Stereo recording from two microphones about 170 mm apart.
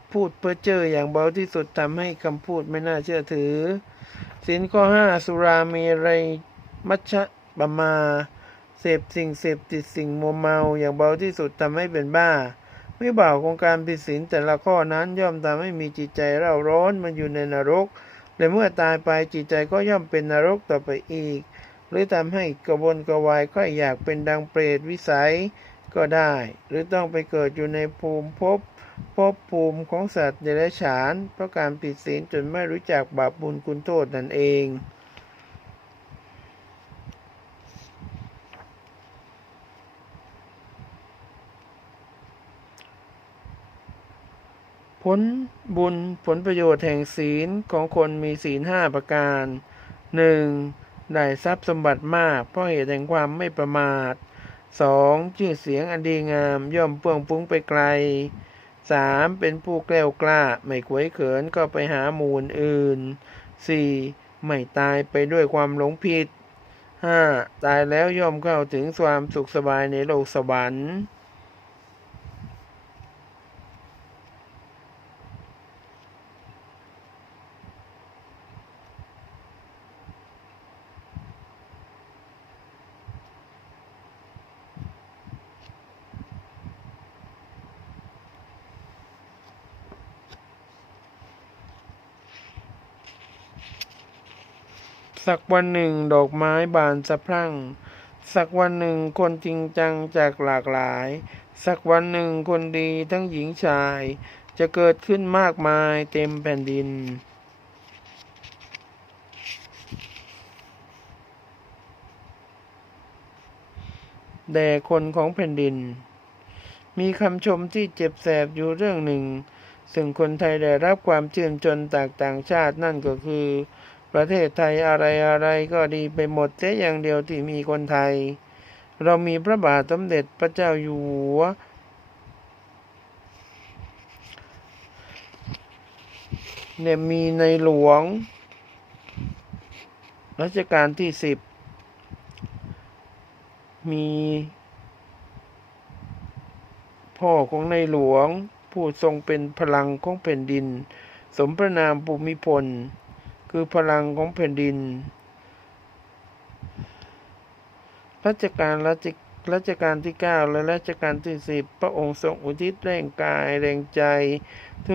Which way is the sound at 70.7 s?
10° right (ahead or behind).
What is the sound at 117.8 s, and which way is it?
Speech, 10° right (ahead or behind).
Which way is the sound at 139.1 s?
35° right (ahead or behind).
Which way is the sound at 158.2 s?
10° right (ahead or behind).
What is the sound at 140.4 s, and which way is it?
Speech, 10° right (ahead or behind).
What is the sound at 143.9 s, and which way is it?
Speech, 10° right (ahead or behind).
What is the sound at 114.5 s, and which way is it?
Speech, 10° right (ahead or behind).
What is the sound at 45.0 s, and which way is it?
Speech, 10° right (ahead or behind).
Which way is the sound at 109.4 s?
35° right (ahead or behind).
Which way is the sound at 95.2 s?
10° right (ahead or behind).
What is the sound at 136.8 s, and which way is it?
Speech, 5° right (ahead or behind).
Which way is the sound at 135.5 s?
35° right (ahead or behind).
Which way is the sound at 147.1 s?
10° right (ahead or behind).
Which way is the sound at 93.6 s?
35° right (ahead or behind).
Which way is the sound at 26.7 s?
15° right (ahead or behind).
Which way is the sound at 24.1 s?
15° right (ahead or behind).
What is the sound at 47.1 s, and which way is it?
Speech, 10° right (ahead or behind).